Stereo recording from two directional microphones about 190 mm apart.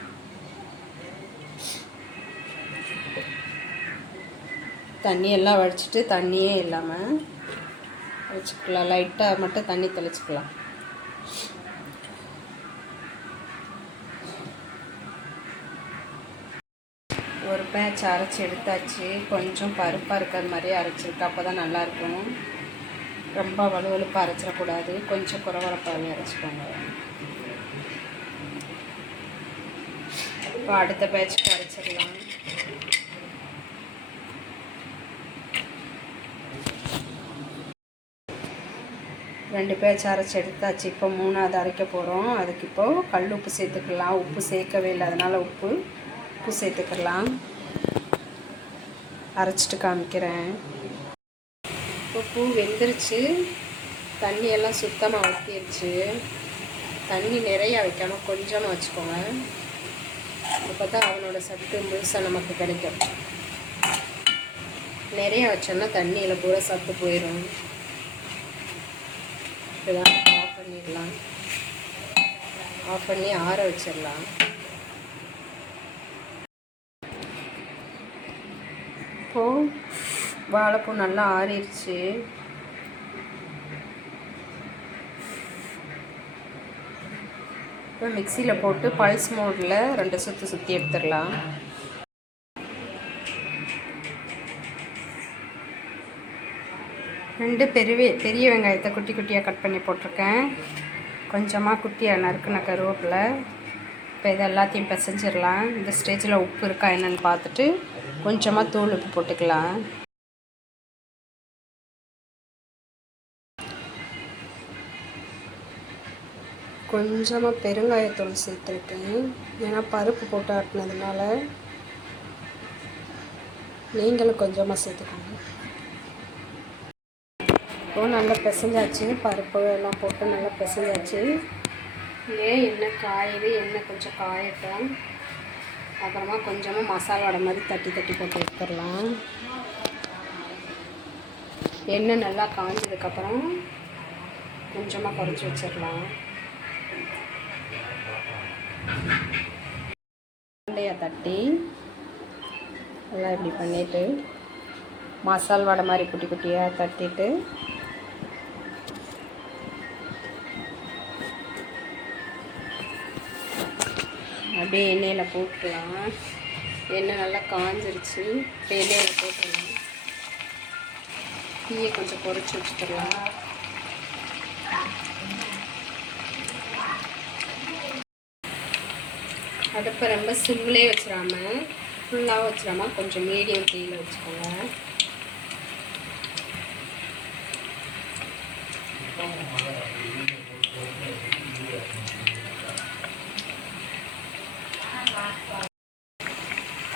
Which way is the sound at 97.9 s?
20° right (ahead or behind).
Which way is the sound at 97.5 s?
Centre (ahead or behind).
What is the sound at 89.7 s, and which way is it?
A woman's voice, centre (ahead or behind).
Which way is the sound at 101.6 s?
10° right (ahead or behind).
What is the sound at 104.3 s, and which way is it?
A woman's voice, 5° left (ahead or behind).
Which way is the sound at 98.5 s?
Centre (ahead or behind).